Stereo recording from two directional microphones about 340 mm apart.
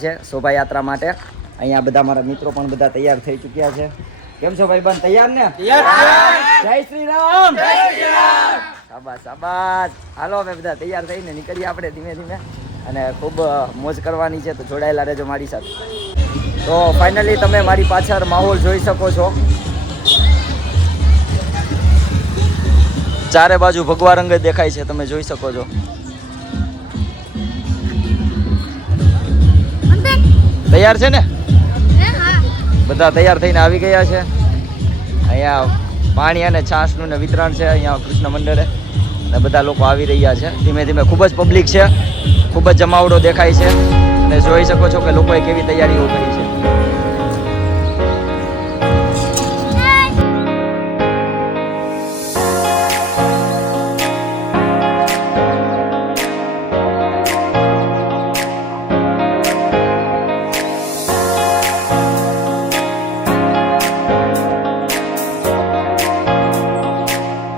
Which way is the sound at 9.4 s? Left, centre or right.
Centre.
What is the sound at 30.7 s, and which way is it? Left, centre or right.
Speech, centre.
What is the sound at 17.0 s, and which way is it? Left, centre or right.
Speech, centre.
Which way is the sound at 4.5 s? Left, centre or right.
Right.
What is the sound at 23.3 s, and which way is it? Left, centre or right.
Speech, centre.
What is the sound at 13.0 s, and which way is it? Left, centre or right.
Speech, centre.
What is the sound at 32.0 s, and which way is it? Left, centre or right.
Music, left.